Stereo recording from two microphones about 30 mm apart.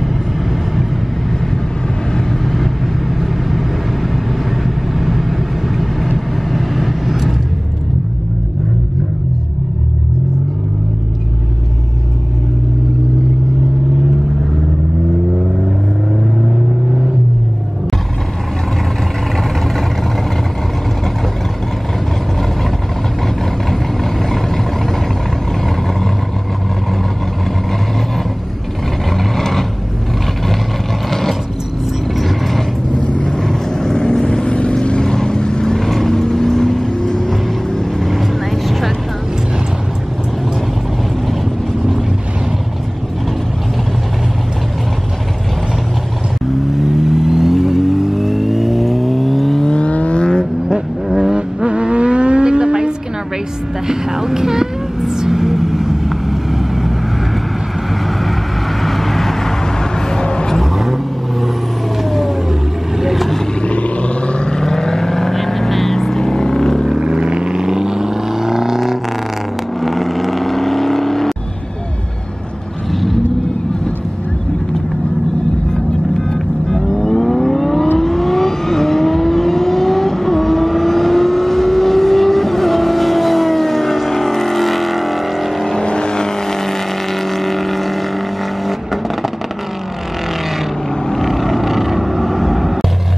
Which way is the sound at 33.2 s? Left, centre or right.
Left.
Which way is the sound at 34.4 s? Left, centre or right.
Left.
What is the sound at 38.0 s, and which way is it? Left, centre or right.
Vehicle, centre.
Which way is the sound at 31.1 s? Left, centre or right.
Centre.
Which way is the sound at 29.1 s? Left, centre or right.
Centre.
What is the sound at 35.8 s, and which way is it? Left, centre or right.
Vehicle, centre.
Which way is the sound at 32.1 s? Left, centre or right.
Centre.